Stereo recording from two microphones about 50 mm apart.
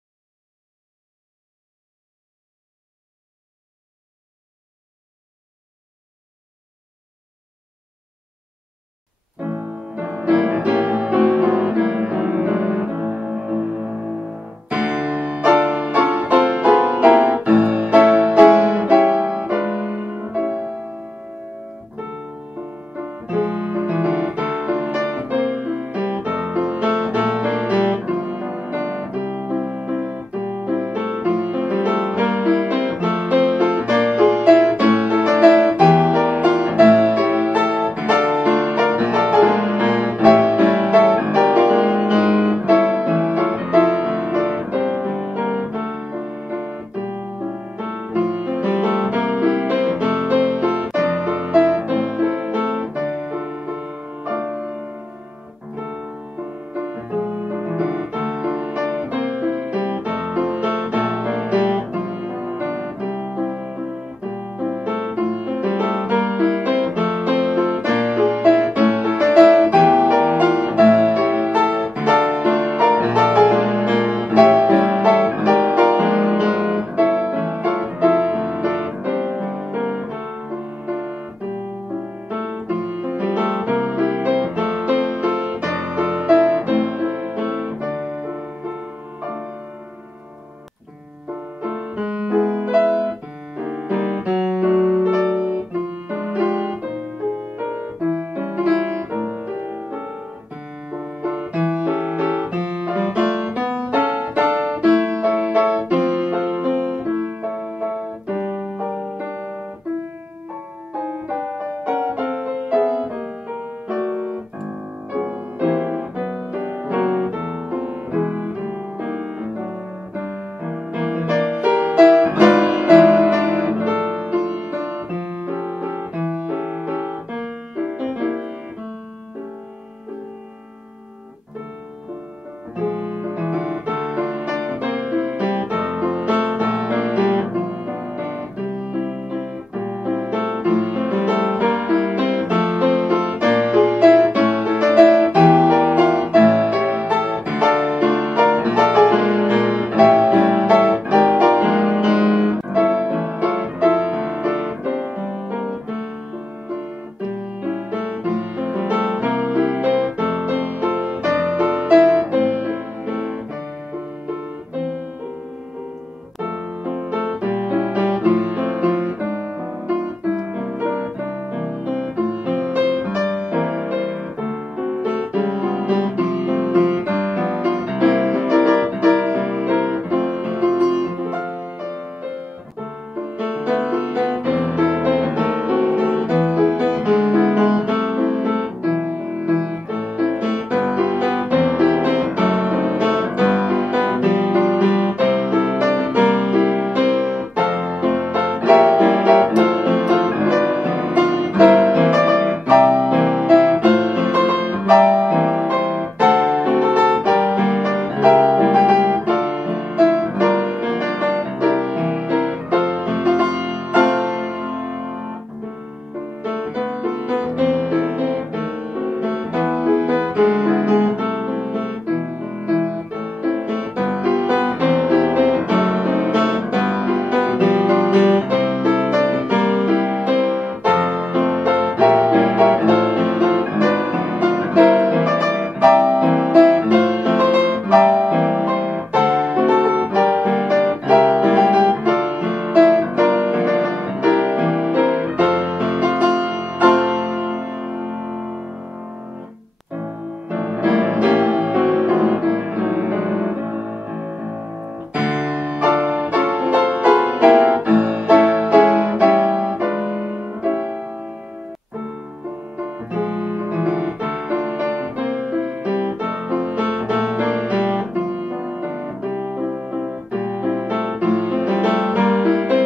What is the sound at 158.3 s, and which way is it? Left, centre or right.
Music, right.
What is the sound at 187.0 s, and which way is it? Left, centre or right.
Music, right.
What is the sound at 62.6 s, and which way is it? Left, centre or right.
Music, right.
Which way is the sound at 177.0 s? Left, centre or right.
Right.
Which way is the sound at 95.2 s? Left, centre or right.
Right.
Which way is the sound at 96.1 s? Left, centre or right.
Right.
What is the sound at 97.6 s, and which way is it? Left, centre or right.
Music, right.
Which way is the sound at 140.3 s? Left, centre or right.
Right.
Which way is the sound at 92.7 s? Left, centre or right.
Centre.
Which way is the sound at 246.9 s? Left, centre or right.
Centre.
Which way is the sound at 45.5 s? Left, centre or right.
Right.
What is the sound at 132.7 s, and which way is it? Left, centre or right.
Music, right.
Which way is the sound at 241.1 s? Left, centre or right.
Right.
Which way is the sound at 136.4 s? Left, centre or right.
Right.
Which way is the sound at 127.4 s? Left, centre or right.
Centre.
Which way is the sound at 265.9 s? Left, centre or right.
Right.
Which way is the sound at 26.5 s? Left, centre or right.
Right.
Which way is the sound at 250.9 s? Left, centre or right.
Right.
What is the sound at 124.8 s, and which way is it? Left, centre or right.
Music, right.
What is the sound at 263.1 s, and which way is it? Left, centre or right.
Music, right.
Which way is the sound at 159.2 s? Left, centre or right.
Right.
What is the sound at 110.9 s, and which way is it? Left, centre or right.
Music, right.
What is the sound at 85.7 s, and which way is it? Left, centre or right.
Music, right.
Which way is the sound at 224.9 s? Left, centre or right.
Right.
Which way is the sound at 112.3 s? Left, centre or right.
Centre.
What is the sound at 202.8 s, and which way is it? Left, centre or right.
Music, right.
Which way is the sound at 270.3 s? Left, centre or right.
Right.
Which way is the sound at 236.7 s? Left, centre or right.
Right.